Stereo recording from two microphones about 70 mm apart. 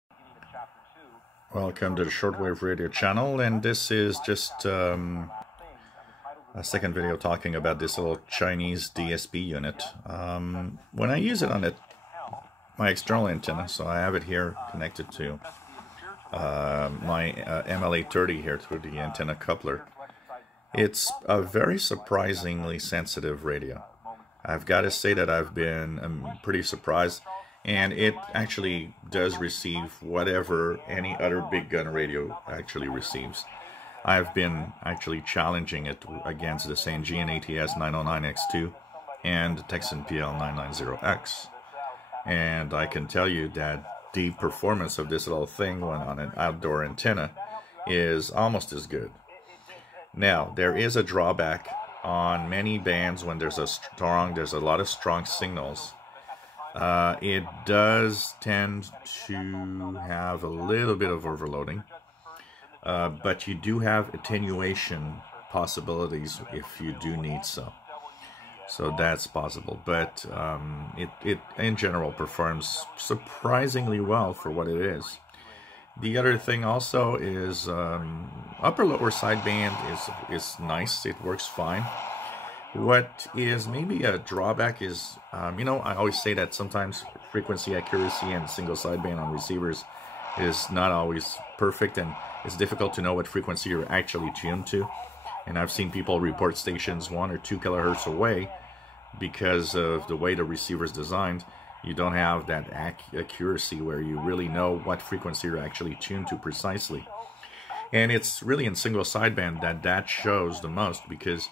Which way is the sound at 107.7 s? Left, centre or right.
Centre.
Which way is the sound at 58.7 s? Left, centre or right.
Left.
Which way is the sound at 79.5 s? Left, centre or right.
Left.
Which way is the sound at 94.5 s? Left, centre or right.
Left.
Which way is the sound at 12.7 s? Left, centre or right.
Centre.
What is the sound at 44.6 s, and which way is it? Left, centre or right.
Speech, left.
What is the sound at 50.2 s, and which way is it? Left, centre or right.
Speech, centre.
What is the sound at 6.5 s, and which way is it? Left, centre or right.
Speech, centre.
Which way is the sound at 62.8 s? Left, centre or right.
Centre.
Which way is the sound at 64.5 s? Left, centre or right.
Left.